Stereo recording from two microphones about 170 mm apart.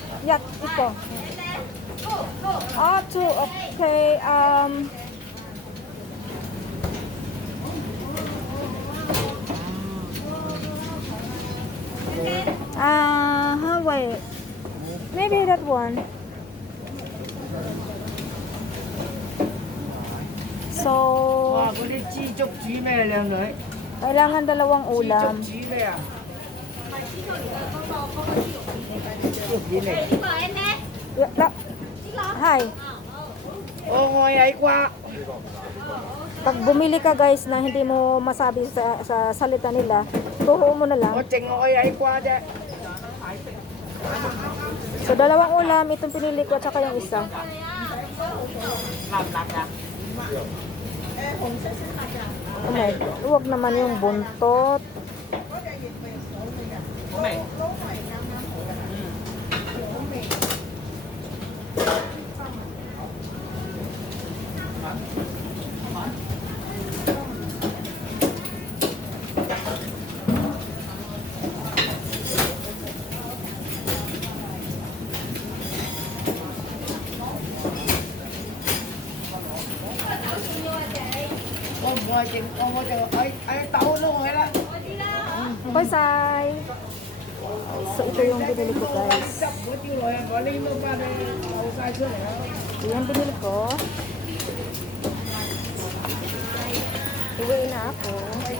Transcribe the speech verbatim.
Yak, ito. Ah, two. Okay. Um... Uh, huh, wait. Maybe that one. So, kailangan dalawang ulam. Hi. Pag bumili ka guys na hindi mo masabi sa, sa salita nila, tuho mo na lang. So, dalawang ulam, itong pinili ko at saka yung isa. Okay, huwag naman yung buntot. Bye bye. So ito yung binili ko guys. Ito yung binili ko. Uwi na ako.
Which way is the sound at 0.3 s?
35° left (ahead or behind).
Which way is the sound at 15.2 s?
15° left (ahead or behind).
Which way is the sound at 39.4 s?
30° left (ahead or behind).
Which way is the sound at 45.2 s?
30° left (ahead or behind).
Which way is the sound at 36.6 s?
35° left (ahead or behind).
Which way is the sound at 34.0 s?
65° right (ahead or behind).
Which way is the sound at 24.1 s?
25° left (ahead or behind).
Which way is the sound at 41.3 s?
65° right (ahead or behind).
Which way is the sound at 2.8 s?
35° left (ahead or behind).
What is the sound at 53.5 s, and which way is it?
A woman's voice, 25° left (ahead or behind).